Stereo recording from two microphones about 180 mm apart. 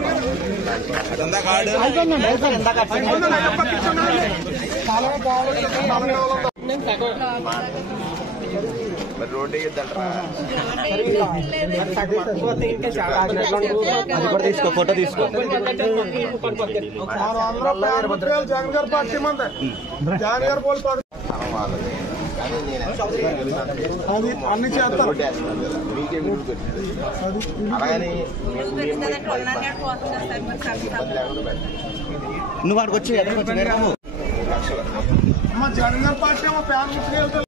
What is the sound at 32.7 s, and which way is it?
Speech, 45° left (ahead or behind).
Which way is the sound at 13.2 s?
30° right (ahead or behind).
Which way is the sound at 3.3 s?
Centre (ahead or behind).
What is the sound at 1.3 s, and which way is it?
A man's voice, 15° right (ahead or behind).